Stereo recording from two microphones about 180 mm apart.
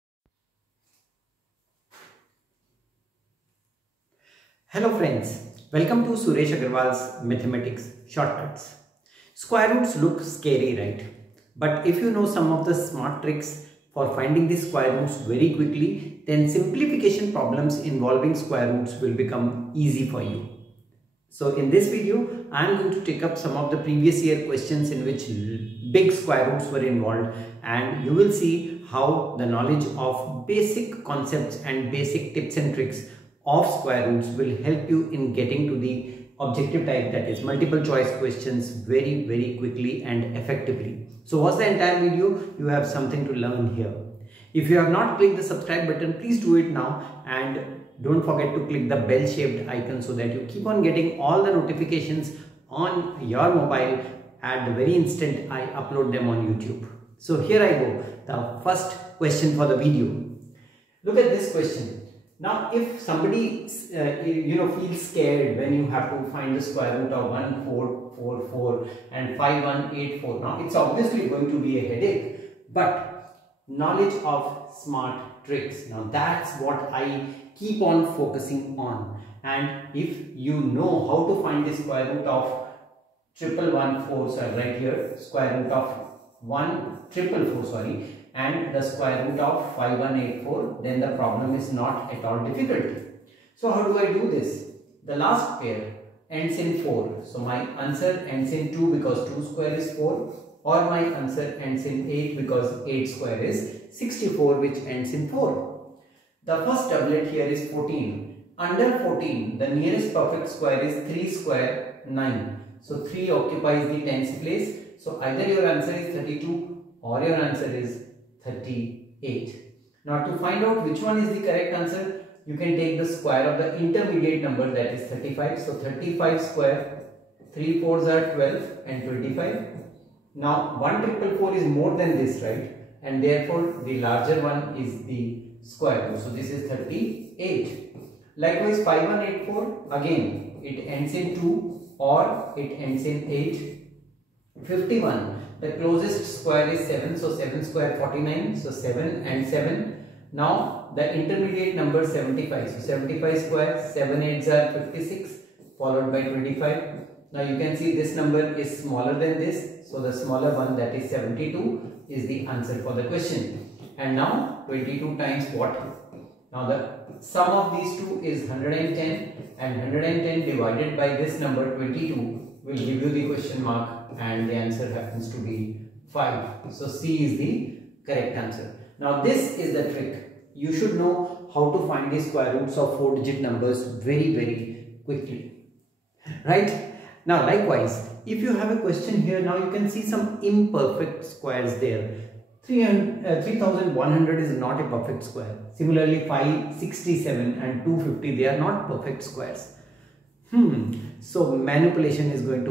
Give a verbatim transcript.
Hello friends, welcome to Suresh Agarwal's Mathematics Shortcuts. Square roots look scary, right? But if you know some of the smart tricks for finding the square roots very quickly, then simplification problems involving square roots will become easy for you. So in this video, I am going to take up some of the previous year questions in which big square roots were involved, and you will see how the knowledge of basic concepts and basic tips and tricks of square roots will help you in getting to the objective type, that is multiple choice questions, very very quickly and effectively. So watch the entire video, you have something to learn here. If you have not clicked the subscribe button, please do it now, and don't forget to click the bell shaped icon so that you keep on getting all the notifications on your mobile at the very instant I upload them on YouTube. So here I go, the first question for the video. Look at this question. Now, if somebody uh, you know feels scared when you have to find the square root of one four four four and five one eight four, now it's obviously going to be a headache, but knowledge of smart tricks, now that's what I keep on focusing on. And if you know how to find the square root of triple one four, so right here, square root of one triple four, sorry, and the square root of five one eight four, then the problem is not at all difficult. So how do I do this? The last pair ends in four, so my answer ends in two because two square is four, or my answer ends in eight because eight square is sixty-four, which ends in four. The first doublet here is fourteen. Under fourteen, the nearest perfect square is three square, nine. So three occupies the tens place. So either your answer is thirty-two or your answer is thirty-eight. Now to find out which one is the correct answer, you can take the square of the intermediate number, that is thirty-five. So thirty-five square, three fours are twelve and twenty-five. Now one triple four is more than this, right? And therefore the larger one is the square root. So this is thirty-eight. Likewise five one eight four, again it ends in two or it ends in eight. fifty-one. The closest square is seven, so seven square forty-nine, so seven and seven. Now the intermediate number seventy-five, so seventy-five square, seven eights are fifty-six, followed by twenty-five. Now you can see this number is smaller than this, so the smaller one, that is seventy-two, is the answer for the question. And now twenty-two times what? Now the sum of these two is one hundred ten, and one hundred ten divided by this number twenty-two will give you the question mark, and the answer happens to be five. So C is the correct answer. Now this is the trick. You should know how to find the square roots of four digit numbers very very quickly, right? Now likewise, if you have a question here, now you can see some imperfect squares there. three thousand one hundred is not a perfect square. Similarly five sixty-seven and two fifty, they are not perfect squares. Hmm. So manipulation is going to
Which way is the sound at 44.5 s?
10° left (ahead or behind).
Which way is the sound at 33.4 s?
5° left (ahead or behind).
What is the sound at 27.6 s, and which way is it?
A man's voice, 5° left (ahead or behind).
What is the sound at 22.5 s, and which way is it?
Speech, 5° left (ahead or behind).